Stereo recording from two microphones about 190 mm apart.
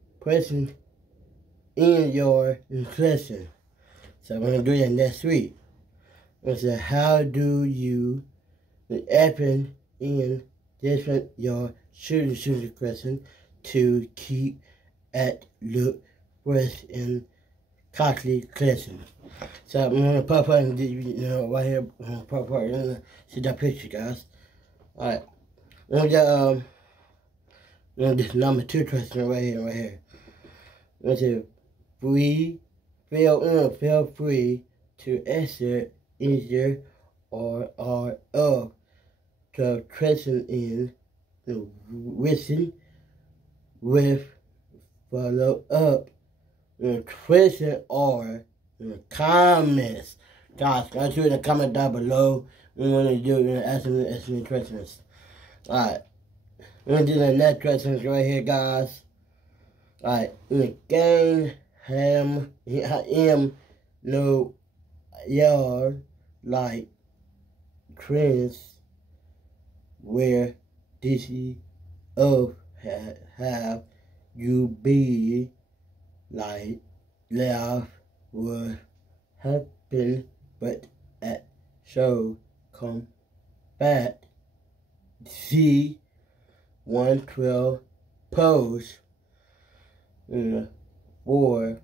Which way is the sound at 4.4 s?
Centre (ahead or behind).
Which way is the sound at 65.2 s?
Centre (ahead or behind).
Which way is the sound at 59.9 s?
5° right (ahead or behind).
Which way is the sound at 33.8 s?
10° right (ahead or behind).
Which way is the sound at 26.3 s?
5° right (ahead or behind).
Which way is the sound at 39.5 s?
5° right (ahead or behind).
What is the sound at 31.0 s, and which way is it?
Speech, 5° right (ahead or behind).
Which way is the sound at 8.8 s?
5° right (ahead or behind).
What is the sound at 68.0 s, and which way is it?
Speech, centre (ahead or behind).